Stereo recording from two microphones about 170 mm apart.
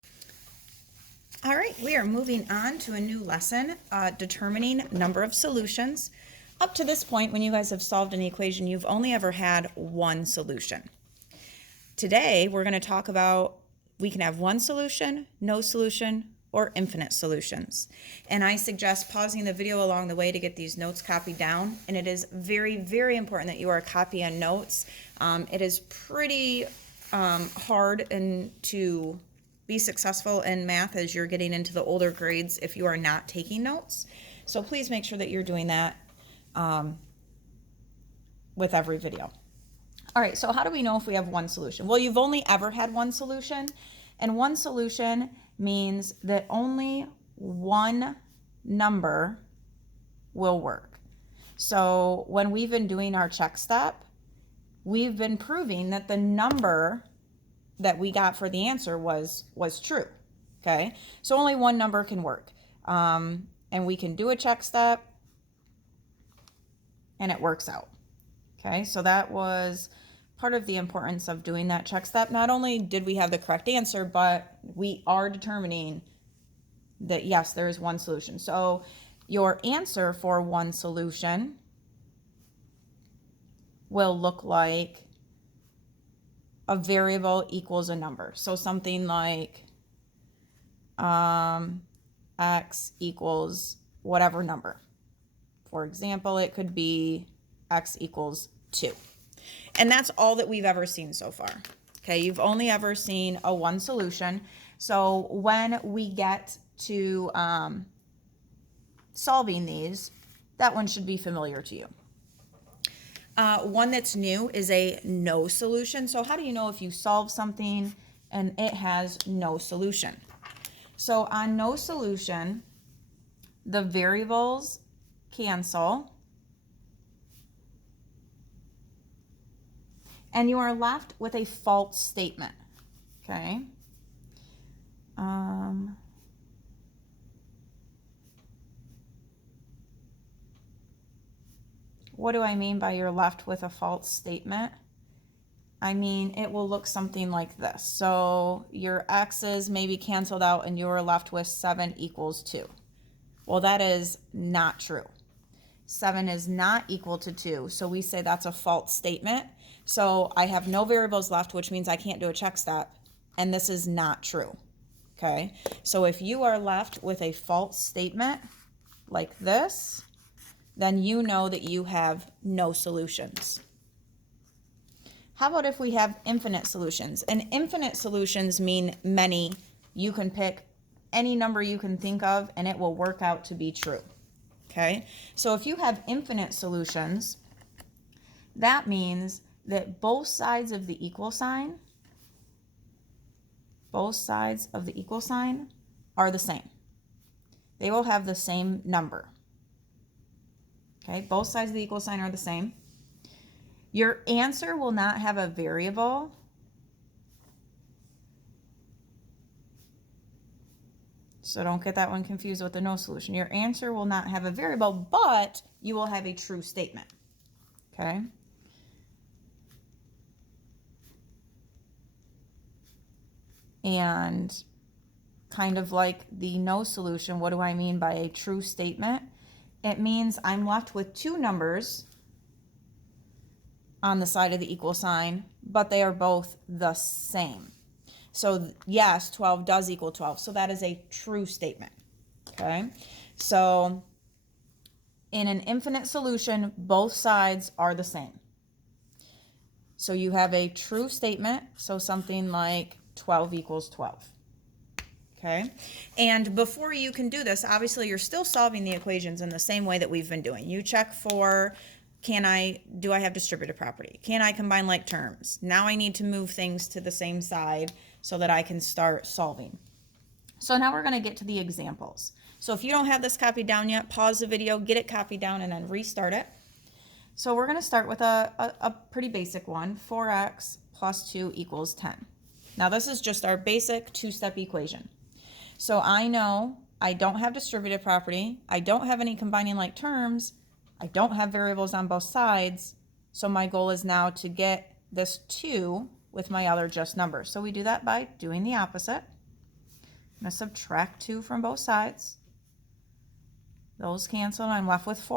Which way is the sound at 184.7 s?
45° right (ahead or behind).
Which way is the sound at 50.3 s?
25° right (ahead or behind).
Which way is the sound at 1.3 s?
55° right (ahead or behind).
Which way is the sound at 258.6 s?
55° right (ahead or behind).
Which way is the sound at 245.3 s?
25° right (ahead or behind).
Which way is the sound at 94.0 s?
30° right (ahead or behind).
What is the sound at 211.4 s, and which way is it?
Speech, 30° right (ahead or behind).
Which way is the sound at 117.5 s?
20° right (ahead or behind).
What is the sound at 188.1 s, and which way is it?
Speech, 20° right (ahead or behind).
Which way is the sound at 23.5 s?
55° right (ahead or behind).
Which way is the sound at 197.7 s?
30° right (ahead or behind).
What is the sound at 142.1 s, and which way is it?
Speech, 30° right (ahead or behind).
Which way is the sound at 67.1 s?
25° right (ahead or behind).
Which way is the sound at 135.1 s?
25° right (ahead or behind).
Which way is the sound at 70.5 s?
30° right (ahead or behind).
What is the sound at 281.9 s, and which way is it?
A woman's voice, 30° right (ahead or behind).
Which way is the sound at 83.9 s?
25° right (ahead or behind).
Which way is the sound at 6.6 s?
40° right (ahead or behind).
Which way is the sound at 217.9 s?
25° right (ahead or behind).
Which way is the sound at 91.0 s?
30° right (ahead or behind).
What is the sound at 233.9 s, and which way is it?
A woman's voice, 30° right (ahead or behind).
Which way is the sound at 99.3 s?
45° right (ahead or behind).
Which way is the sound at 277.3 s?
25° right (ahead or behind).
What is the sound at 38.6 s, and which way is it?
A woman's voice, 35° right (ahead or behind).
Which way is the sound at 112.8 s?
60° right (ahead or behind).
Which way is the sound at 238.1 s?
30° right (ahead or behind).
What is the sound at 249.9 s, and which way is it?
Speech, 30° right (ahead or behind).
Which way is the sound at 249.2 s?
30° right (ahead or behind).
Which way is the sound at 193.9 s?
25° right (ahead or behind).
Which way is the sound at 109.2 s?
20° right (ahead or behind).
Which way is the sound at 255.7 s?
50° right (ahead or behind).